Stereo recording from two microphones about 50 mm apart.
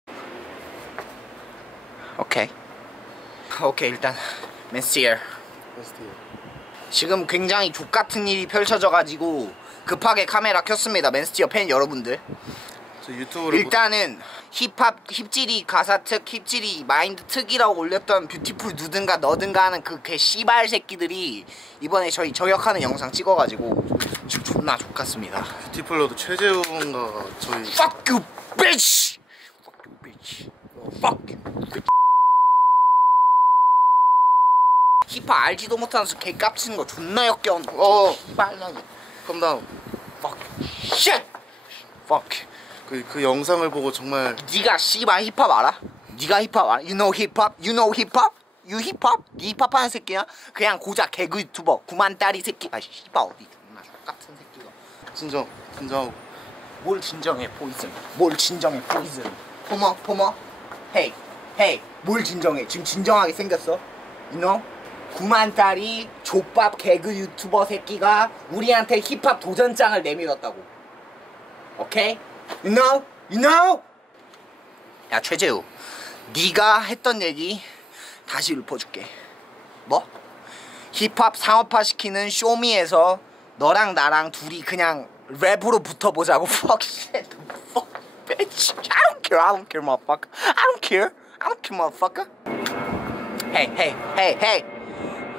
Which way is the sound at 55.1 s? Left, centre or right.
Centre.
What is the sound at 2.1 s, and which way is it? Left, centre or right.
Speech, centre.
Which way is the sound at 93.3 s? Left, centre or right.
Centre.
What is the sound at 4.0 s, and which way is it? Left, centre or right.
A woman's voice, centre.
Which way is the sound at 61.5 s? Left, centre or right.
Centre.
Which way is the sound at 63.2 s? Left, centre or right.
Centre.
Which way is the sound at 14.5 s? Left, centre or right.
Centre.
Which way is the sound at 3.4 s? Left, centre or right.
Left.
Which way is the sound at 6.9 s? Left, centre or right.
Centre.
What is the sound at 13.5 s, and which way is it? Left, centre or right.
Speech, centre.